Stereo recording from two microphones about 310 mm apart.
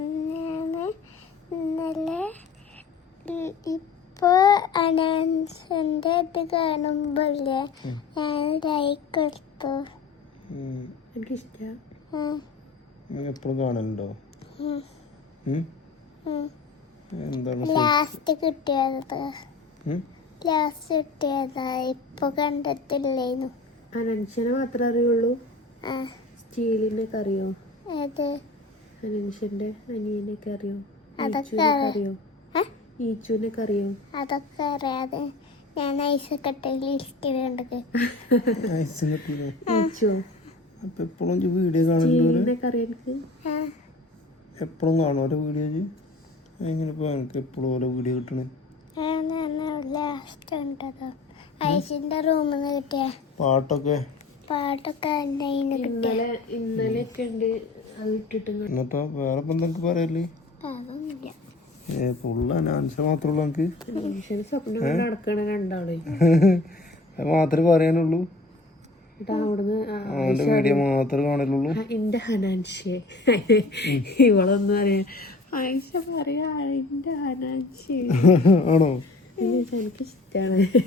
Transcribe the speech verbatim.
ഇന്നലെ ഇപ്പോൾ അനൗൺസ്മെന്റ് ഇത് കാണുമ്പോഴേ ഞാൻ ലൈക്ക് എടുത്തു. എപ്പോഴും കാണലുണ്ടോ? ലാസ്റ്റ് കിട്ടിയത് ലാസ്റ്റ് കിട്ടിയതാ. ഇപ്പൊ കണ്ടിട്ടില്ലേനു. അനൻഷനെ മാത്രമേ അറിയുള്ളൂ. സ്റ്റീലിന്റെ അറിയോ? ഏത് അനൻഷന്റെ അനിയനൊക്കെ അറിയോ? അതൊക്കെ അറിയോ? ഈച്ചൂനൊക്കെ അറിയോ? അതൊക്കെ അറിയാതെ ഞാൻ ഐസ് കട്ടയിൽ ഇരിക്കുന്നുണ്ട്. എപ്പോഴും വീഡിയോ കാണുന്നുണ്ട്. എപ്പോഴും കാണും ഓരോ വീഡിയോ. എങ്ങനെ എനിക്ക് എപ്പോഴും ഓരോ വീഡിയോ കിട്ടണേ? ഐസിന്റെ റൂമിൽ നിന്ന് കിട്ടിയ പാട്ടൊക്കെ പാട്ടൊക്കെ ഇന്നലെയൊക്കെ ഉണ്ട്. എന്നിട്ടോ വേറെ എന്തൊക്കെ പറയല്ലേ? ഫുള്ള് അനാൻഷ മാത്രമേ നമുക്ക് അത് മാത്രമേ പറയാനുള്ളൂ. അവന്റെ വീഡിയോ മാത്രമേ കാണലുള്ളൂ. എന്റെ ഹനാൻഷേ ഇവളൊന്നും അറിയാൻ ആയിഷ പറയാ. എന്റെ ഹനാൻഷേ ആണോ? എനിക്കിഷ്ടാണ്.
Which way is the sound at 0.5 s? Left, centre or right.
Centre.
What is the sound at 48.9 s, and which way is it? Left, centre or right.
Child singing, centre.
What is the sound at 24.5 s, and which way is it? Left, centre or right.
A woman's voice, left.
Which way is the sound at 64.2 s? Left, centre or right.
Left.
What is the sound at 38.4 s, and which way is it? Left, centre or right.
A woman's voice, left.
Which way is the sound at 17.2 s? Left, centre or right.
Left.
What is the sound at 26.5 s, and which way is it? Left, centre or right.
A woman's voice, left.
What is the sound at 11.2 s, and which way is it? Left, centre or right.
Speech, left.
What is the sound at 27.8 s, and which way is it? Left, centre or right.
Child singing, centre.